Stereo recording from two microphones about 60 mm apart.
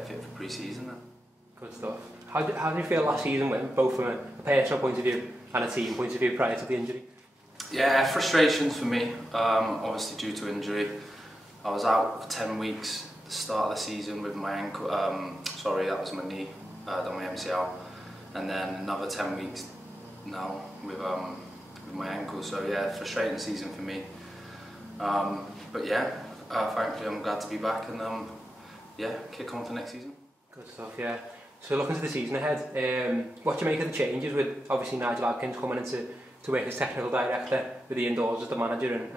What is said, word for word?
fit for pre-season then. Good stuff. How did, how did you feel last season went, both from a personal point of view and a team point of view prior to the injury? Yeah, frustrations for me, um, obviously due to injury. I was out for ten weeks at the start of the season with my ankle, um, sorry that was my knee, uh, done my M C L, and then another ten weeks now with, um, with my ankle, so yeah, frustrating season for me. Um, but yeah, uh, thankfully I'm glad to be back and um, yeah, kick on for next season. Good stuff, yeah. So looking to the season ahead, um, what do you make of the changes with obviously Nigel Adkins coming into to work as technical director with Ian Dawes as the manager and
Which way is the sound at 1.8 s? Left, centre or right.
Right.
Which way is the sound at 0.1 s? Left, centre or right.
Centre.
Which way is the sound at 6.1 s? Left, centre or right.
Right.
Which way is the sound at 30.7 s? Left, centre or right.
Right.